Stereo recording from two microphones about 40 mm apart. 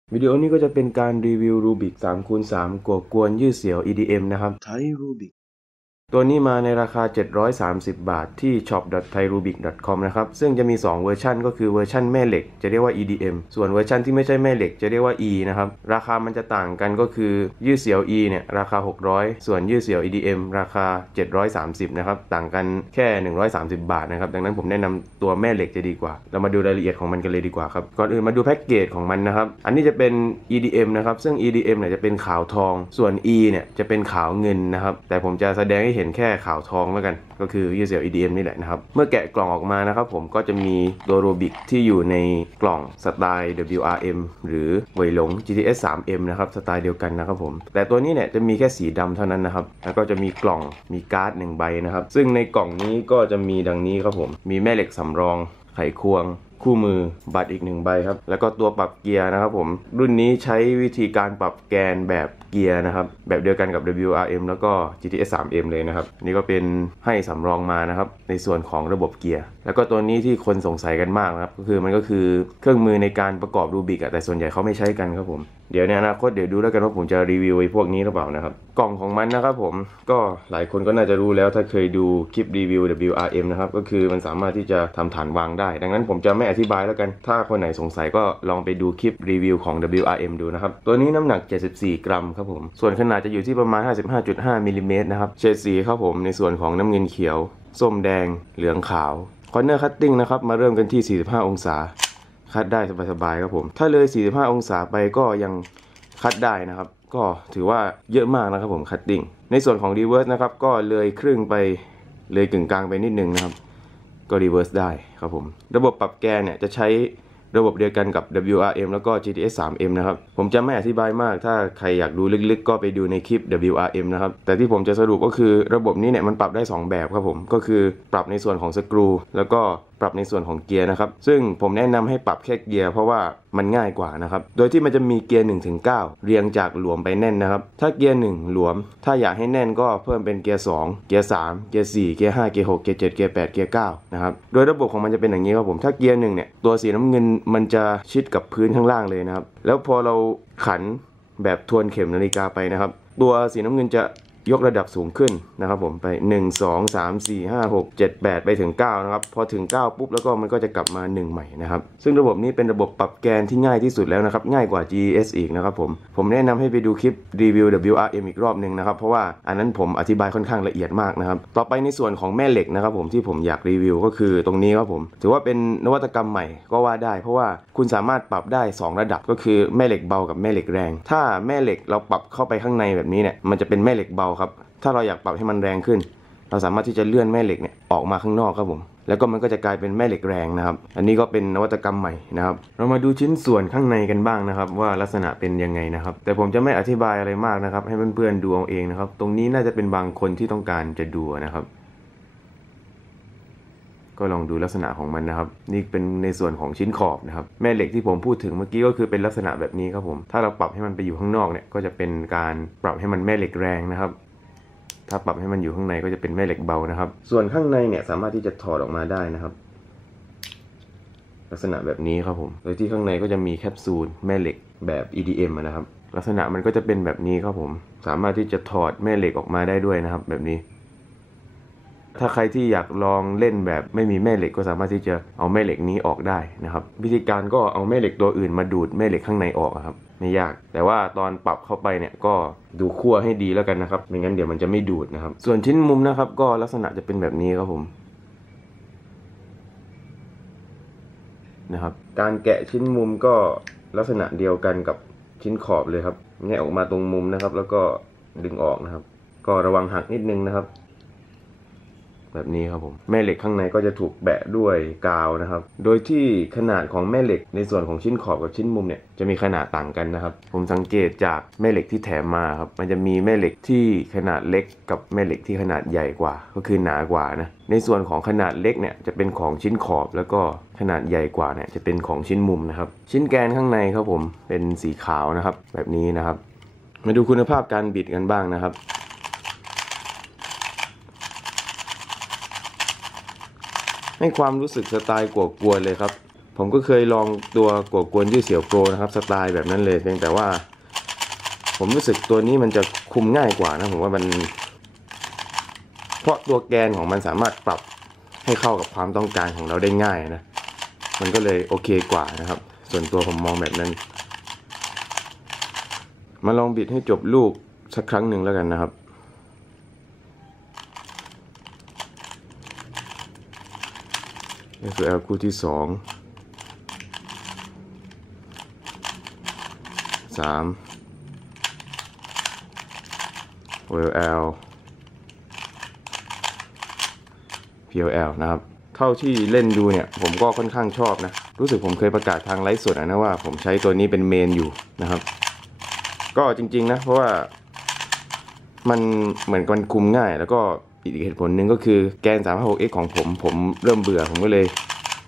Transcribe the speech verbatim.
วิดีโอนี้ก็จะเป็นการรีวิว Rubik สามคูณสาม ก่อกวนยืดเสียว อี ดี เอ็ม นะครับ Thai Rubik ตัวนี้มาในราคาเจ็ดร้อยสามสิบบาทที่ ช็อป ดอท ไทยรูบิก ดอท คอม นะครับซึ่งจะมีสองเวอร์ชันก็คือเวอร์ชันแม่เหล็กจะเรียกว่า อี ดี เอ็ม ส่วนเวอร์ชันที่ไม่ใช่แม่เหล็กจะเรียกว่า E นะครับราคามันจะต่างกันก็คือยืดเสียว E เนี่ยราคาหกร้อยส่วนยืดเสียว อี ดี เอ็ม ราคาเจ็ดร้อยสามสิบนะครับต่างกันแค่หนึ่งร้อยสามสิบบาทนะครับดังนั้นผมแนะนำตัวแม่เหล็กจะดีกว่าเรามาดูรายละเอียดของมันกันเลยดีกว่าครับก่อนอื่นมาดูแพ็กเกจของมันนะครับอันนี้จะเป็น อี ดี เอ็ม นะครับซึ่ง อี ดี เอ็ม เนี่ยจะเป็นขาวทองส่วน E เนี่ยจะเป็นขาวเงินนะครับแต่ผมจะแสดงให้เห็นแค่ขาวทองแล้วกันก็คือยืดเสียว อี ดี เอ็ม นี่แหละนะครับเมื่อแกะกล่องออกมานะครับผมก็จะมีตัว Rubik ที่อยู่ในกล่องสไตล์ ดับเบิลยู อาร์ เอ็ม หรือเว่ยหลง จี ที เอส ทรี เอ็ม นะครับสไตล์เดียวกันนะครับผมแต่ตัวนี้เนี่ยจะมีแค่สีดำเท่านั้นนะครับแล้วก็จะมีกล่องมีการ์ดหนึ่งใบนะครับซึ่งในกล่องนี้ก็จะมีดังนี้ครับผมมีแม่เหล็กสำรองไขควงคู่มือบัตรอีกหนึ่งใบครับแล้วก็ตัวปรับเกียร์นะครับผมรุ่นนี้ใช้วิธีการปรับแกนแบบเกียร์นะครับแบบเดียวกันกับ ดับเบิลยู อาร์ เอ็ม แล้วก็ จี ที เอส ทรี เอ็ม เลยนะครับนี่ก็เป็นให้สำรองมานะครับในส่วนของระบบเกียร์แล้วก็ตัวนี้ที่คนสงสัยกันมากนะครับก็คือมันก็คือเครื่องมือในการประกอบ Rubik อะแต่ส่วนใหญ่เขาไม่ใช้กันครับผมเดี๋ยวในอนาคตเดี๋ยวดูแล้วกันว่าผมจะรีวิวไอ้พวกนี้หรือเปล่านะครับกล่องของมันนะครับผมก็หลายคนก็น่าจะรู้แล้วถ้าเคยดูคลิปรีวิว ดับเบิลยู อาร์ เอ็ม นะครับก็คือมันสามารถที่จะทำฐานวางได้ดังนั้นผมจะไม่อธิบายแล้วกันถ้าคนไหนสงสัยก็ลองไปดูคลิปรีวิวของ ดับเบิลยู อาร์ เอ็ม ดูนะครับตัวนี้น้ำหนักเจ็ดสิบสี่กรัมครับผมส่วนขนาดจะอยู่ที่ประมาณ ห้าสิบห้าจุดห้า มิลลิเมตรนะครับเฉดสีครับผมในส่วนของน้ำเงินเขียวส้มแดงเหลืองขาวคอร์เนอร์คัตติ้งนะครับมาเริ่มกันที่สี่สิบห้าองศาคัดได้สบายๆครับผมถ้าเลยสี่สิบห้าองศาไปก็ยังคัดได้นะครับก็ถือว่าเยอะมากนะครับผมคัตติ้งในส่วนของรีเวิร์สนะครับก็เลยครึ่งไปเลยกึ่งกลางไปนิดนึงนะครับก็รีเวิร์สได้ครับผมระบบปรับแกนเนี่ยจะใช้ระบบเดียวกันกับ ดับเบิลยู อาร์ เอ็ม แล้วก็ จี ที เอส ทรี เอ็ม นะครับผมจะไม่อธิบายมากถ้าใครอยากดูลึกๆก็ไปดูในคลิป ดับเบิลยู อาร์ เอ็ม นะครับแต่ที่ผมจะสรุปก็คือระบบนี้เนี่ยมันปรับได้สองแบบครับผมก็คือปรับในส่วนของสกรูแล้วก็ปรับในส่วนของเกียร์นะครับซึ่งผมแนะนำให้ปรับแค่เกียร์เพราะว่ามันง่ายกว่านะครับโดยที่มันจะมีเกียร์ หนึ่งถึงเก้า เรียงจากหลวมไปแน่นนะครับถ้าเกียร์หนึ่งหลวมถ้าอยากให้แน่นก็เพิ่มเป็นเกียร์สองเกียร์สามเกียร์สี่เกียร์ห้าเกียร์หกเกียร์เจ็ดเกียร์แปดเกียร์เก้านะครับโดยระบบของมันจะเป็นอย่างนี้ครับผมถ้าเกียร์หนึ่งเนี่ยตัวสีน้ำเงินมันจะชิดกับพื้นข้างล่างเลยนะครับแล้วพอเราขันแบบทวนเข็มนาฬิกาไปนะครับตัวสีน้ำเงินจะยกระดับสูงขึ้นนะครับผมไปหนึ่ง สอง สาม สี่ ห้า หก เจ็ด แปดไปถึงเก้านะครับพอถึงเก้าปุ๊บแล้วก็มันก็จะกลับมาหนึ่งใหม่นะครับซึ่งระบบนี้เป็นระบบปรับแกนที่ง่ายที่สุดแล้วนะครับง่ายกว่า จี ที เอส อีกนะครับผมผมแนะนำให้ไปดูคลิปรีวิว ดับเบิลยู อาร์ เอ็ม อีกรอบนึงนะครับเพราะว่าอันนั้นผมอธิบายค่อนข้างละเอียดมากนะครับต่อไปในส่วนของแม่เหล็กนะครับผมที่ผมอยากรีวิวก็คือตรงนี้ครับผมถือว่าเป็นนวัตกรรมใหม่ก็ว่าได้เพราะว่าคุณสามารถปรับได้สองระดับก็คือแม่เหล็กเบากับแม่เหล็กแรงถ้าแม่เหล็กเราปรับเข้าไปข้างในแบบนี้เนี่ยมันจะเป็นแม่เหล็กเบาครับถ้าเราอยากปรับให้มันแรงขึ้น เราสามารถที่จะเลื่อนแม่เหล็กเนี่ยออกมาข้างนอกครับผมแล้วก็มันก็จะกลายเป็นแม่เหล็กแรงนะครับอันนี้ก็เป็นนวัตกรรมใหม่นะครับเรามาดูชิ้นส่วนข้างในกันบ้างนะครับว่าลักษณะเป็นยังไงนะครับแต่ผมจะไม่อธิบายอะไรมากนะครับให้เพื่อนๆดูเอาเองนะครับตรงนี้น่าจะเป็นบางคนที่ต้องการจะดูนะครับก็ลองดูลักษณะของมันนะครับนี่เป็นในส่วนของชิ้นขอบนะครับแม่เหล็กที่ผมพูดถึงเมื่อกี้ก็คือเป็นลักษณะแบบนี้ครับผมถ้าเราปรับให้มันไปอยู่ข้างนอกเนี่ยก็จะเป็นการปรับให้มันแม่เหล็กแรงนะครับถ้าปรับให้มันอยู่ข้างในก็จะเป็นแม่เหล็กเบานะครับส่วนข้างในเนี่ยสามารถที่จะถอดออกมาได้นะครับลักษณะแบบนี้ครับผมโดยที่ข้างในก็จะมีแคปซูลแม่เหล็กแบบ อี ดี เอ็ม นะครับลักษณะมันก็จะเป็นแบบนี้ครับผมสามารถที่จะถอดแม่เหล็กออกมาได้ด้วยนะครับแบบนี้ถ้าใครที่อยากลองเล่นแบบไม่มีแม่เหล็กก็สามารถที่จะเอาแม่เหล็กนี้ออกได้นะครับวิธีการก็เอาแม่เหล็กตัวอื่นมาดูดแม่เหล็กข้างในออกครับไม่ยากแต่ว่าตอนปรับเข้าไปเนี่ยก็ดูขั้วให้ดีแล้วกันนะครับไม่งั้นเดี๋ยวมันจะไม่ดูดนะครับส่วนชิ้นมุมนะครับก็ลักษณะจะเป็นแบบนี้ครับผมนะครับการแกะชิ้นมุมก็ลักษณะเดียวกันกับชิ้นขอบเลยครับแงะออกมาตรงมุมนะครับแล้วก็ดึงออกนะครับก็ระวังหักนิดนึงนะครับแบบนี้ครับผมแม่เหล็กข้างในก็จะถูกแบะด้วยกาวนะครับโดยที่ขนาดของแม่เหล็กในส่วนของชิ้นขอบกับชิ้นมุมเนี่ยจะมีขนาดต่างกันนะครับผมสังเกตจากแม่เหล็กที่แถมมาครับมันจะมีแม่เหล็กที่ขนาดเล็กกับแม่เหล็กที่ขนาดใหญ่กว่าก็คือหนากว่านะในส่วนของขนาดเล็กเนี่ยจะเป็นของชิ้นขอบแล้วก็ขนาดใหญ่กว่าเนี่ยจะเป็นของชิ้นมุมนะครับชิ้นแกนข้างในครับผมเป็นสีขาวนะครับแบบนี้นะครับมาดูคุณภาพการบิดกันบ้างนะครับให้ความรู้สึกสไตล์กัวกวนเลยครับผมก็เคยลองตัวกัวกวนยี่เสี่ยวโปรนะครับสไตล์แบบนั้นเลยเพียงแต่ว่าผมรู้สึกตัวนี้มันจะคุมง่ายกว่านะผมว่ามันเพราะตัวแกนของมันสามารถปรับให้เข้ากับความต้องการของเราได้ง่ายนะมันก็เลยโอเคกว่านะครับส่วนตัวผมมองแบบนั้นมาลองบิดให้จบลูกสักครั้งหนึ่งแล้วกันนะครับนี่คือ L คู่ที่สองสาม โอ แอล พี แอล นะครับเท่าที่เล่นดูเนี่ยผมก็ค่อนข้างชอบนะรู้สึกผมเคยประกาศทางไลฟ์สดนะว่าผมใช้ตัวนี้เป็นเมนอยู่นะครับก็จริงๆนะเพราะว่ามันเหมือนกันคุมง่ายแล้วก็อีกเหตุผลหนึ่งก็คือแกน สามห้าหกเอ็กซ์ ของผมผมเริ่มเบื่อผมก็เลย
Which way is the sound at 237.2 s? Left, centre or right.
Centre.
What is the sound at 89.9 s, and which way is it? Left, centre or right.
Speech, centre.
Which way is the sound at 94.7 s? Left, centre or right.
Centre.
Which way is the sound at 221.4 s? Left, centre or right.
Centre.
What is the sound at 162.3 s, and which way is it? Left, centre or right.
Speech, centre.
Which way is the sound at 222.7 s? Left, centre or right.
Centre.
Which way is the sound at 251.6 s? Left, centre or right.
Centre.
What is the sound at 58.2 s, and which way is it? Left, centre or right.
Speech, centre.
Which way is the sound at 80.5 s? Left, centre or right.
Centre.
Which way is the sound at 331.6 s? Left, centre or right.
Centre.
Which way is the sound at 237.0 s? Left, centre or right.
Centre.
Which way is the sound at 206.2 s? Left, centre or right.
Centre.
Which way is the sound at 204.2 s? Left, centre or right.
Centre.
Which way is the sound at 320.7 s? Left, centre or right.
Centre.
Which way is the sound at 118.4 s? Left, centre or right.
Centre.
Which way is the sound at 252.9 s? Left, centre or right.
Centre.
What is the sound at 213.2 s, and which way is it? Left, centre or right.
Speech, centre.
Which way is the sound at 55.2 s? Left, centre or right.
Centre.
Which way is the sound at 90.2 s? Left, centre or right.
Centre.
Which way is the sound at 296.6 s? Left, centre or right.
Centre.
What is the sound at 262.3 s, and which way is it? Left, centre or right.
Speech, left.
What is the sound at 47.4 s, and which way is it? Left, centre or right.
Speech, centre.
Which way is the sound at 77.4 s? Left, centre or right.
Centre.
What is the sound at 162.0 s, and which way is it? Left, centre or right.
Speech, centre.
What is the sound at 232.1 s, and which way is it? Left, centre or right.
Speech, centre.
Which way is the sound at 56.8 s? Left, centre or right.
Centre.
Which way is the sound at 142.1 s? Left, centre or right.
Centre.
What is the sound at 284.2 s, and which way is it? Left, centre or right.
Speech, centre.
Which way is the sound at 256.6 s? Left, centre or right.
Centre.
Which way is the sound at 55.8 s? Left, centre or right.
Centre.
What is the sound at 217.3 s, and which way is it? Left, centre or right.
Speech, centre.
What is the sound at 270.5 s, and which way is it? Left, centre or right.
Speech, centre.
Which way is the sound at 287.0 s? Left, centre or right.
Centre.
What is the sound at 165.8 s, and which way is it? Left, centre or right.
Speech, centre.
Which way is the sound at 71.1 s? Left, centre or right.
Centre.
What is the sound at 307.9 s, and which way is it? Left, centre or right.
Speech, centre.